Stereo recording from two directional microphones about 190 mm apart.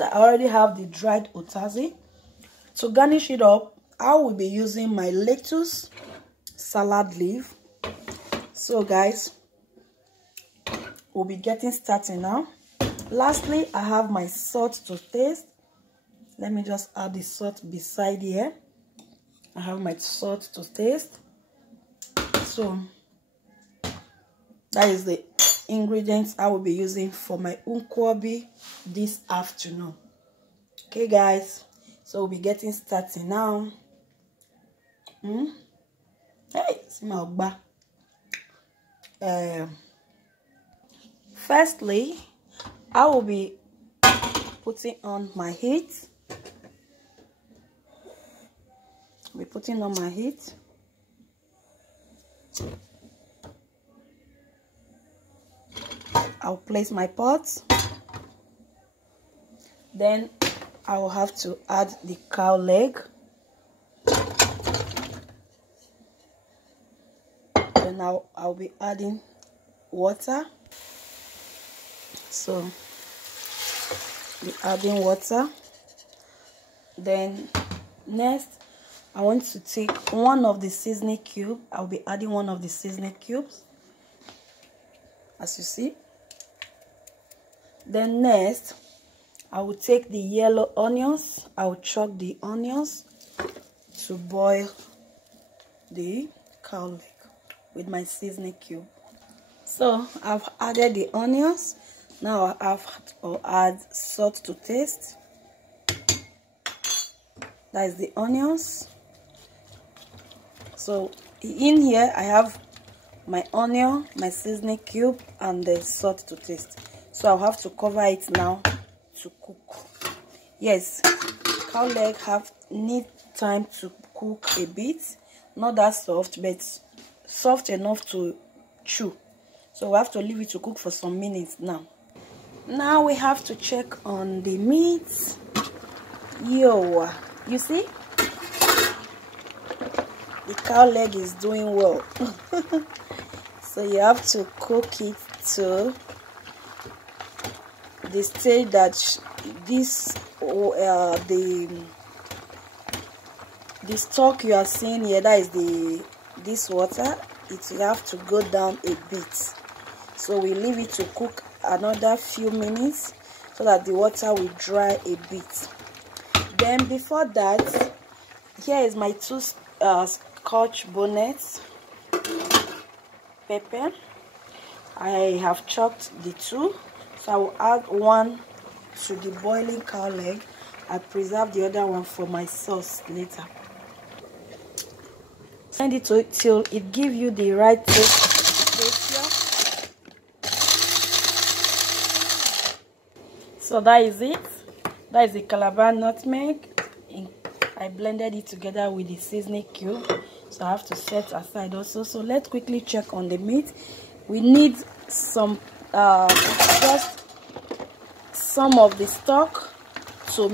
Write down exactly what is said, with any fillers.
I already have the dried utazi. To garnish it up, I will be using my lettuce salad leaf. So guys, we'll be getting started now. Lastly, I have my salt to taste. Let me just add the salt beside here. I have my salt to taste. So that is the ingredients I will be using for my nkwobi this afternoon. Okay guys, so we'll be getting started now. Hmm? Hey, smell bad. Uh, firstly, I will be putting on my heat. I'll be putting on my heat. I'll place my pot. Then I will have to add the cow leg. Then I'll, I'll be adding water. So, be adding water. Then next, I want to take one of the seasoning cube. I'll be adding one of the seasoning cubes, as you see. Then next, I will take the yellow onions. I will chop the onions to boil the cow leg with my seasoning cube. So I've added the onions. Now I have to add salt to taste. That is the onions. So in here I have my onion, my seasoning cube, and the salt to taste. So I'll have to cover it now to cook. Yes, cow leg have need time to cook a bit. Not that soft, but soft enough to chew. So we have to leave it to cook for some minutes now. Now we have to check on the meat. Yo, you see? The cow leg is doing well. So you have to cook it to the stage that this uh, the the stock you are seeing here, that is the this water, it will have to go down a bit. So we leave it to cook another few minutes so that the water will dry a bit. Then before that, here is my two uh, scotch bonnets pepper. I have chopped the two, so I will add one to the boiling cow leg. I preserve the other one for my sauce later. Send it to it till it gives you the right taste. So that is it. That is the Calabar nutmeg. I blended it together with the seasoning cube, so I have to set aside also. So let's quickly check on the meat. We need some uh, just some of the stock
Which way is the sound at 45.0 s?
15° right (ahead or behind).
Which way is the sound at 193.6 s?
5° right (ahead or behind).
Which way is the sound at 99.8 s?
15° right (ahead or behind).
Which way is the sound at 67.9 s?
15° right (ahead or behind).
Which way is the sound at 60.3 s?
20° right (ahead or behind).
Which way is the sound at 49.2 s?
15° right (ahead or behind).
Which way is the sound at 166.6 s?
20° right (ahead or behind).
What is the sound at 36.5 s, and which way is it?
Speech, 20° right (ahead or behind).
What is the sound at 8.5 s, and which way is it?
Speech, 15° right (ahead or behind).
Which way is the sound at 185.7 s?
5° right (ahead or behind).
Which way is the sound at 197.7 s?
Centre (ahead or behind).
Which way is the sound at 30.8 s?
20° right (ahead or behind).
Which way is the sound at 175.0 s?
10° right (ahead or behind).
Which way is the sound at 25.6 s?
15° right (ahead or behind).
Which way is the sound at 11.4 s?
10° right (ahead or behind).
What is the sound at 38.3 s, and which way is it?
Finger snapping, 20° right (ahead or behind).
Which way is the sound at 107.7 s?
15° right (ahead or behind).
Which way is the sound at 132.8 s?
20° right (ahead or behind).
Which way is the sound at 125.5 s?
15° right (ahead or behind).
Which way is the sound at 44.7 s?
30° right (ahead or behind).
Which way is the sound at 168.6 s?
10° right (ahead or behind).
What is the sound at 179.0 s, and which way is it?
Speech, 20° right (ahead or behind).